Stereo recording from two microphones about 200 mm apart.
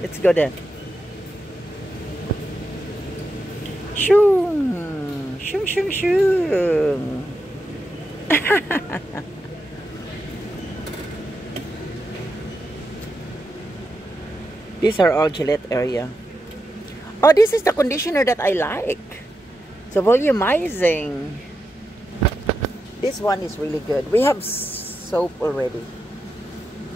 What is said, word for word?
Let's go there. Shoo! Shoo, shoo, shoo! These are all Gillette area. Oh, this is the conditioner that I like. It's a volumizing. This one is really good. We have soap already.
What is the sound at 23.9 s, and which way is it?
A man's voice, 10° left (ahead or behind).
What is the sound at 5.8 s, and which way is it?
A woman's voice, centre (ahead or behind).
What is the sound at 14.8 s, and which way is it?
Speech, 15° left (ahead or behind).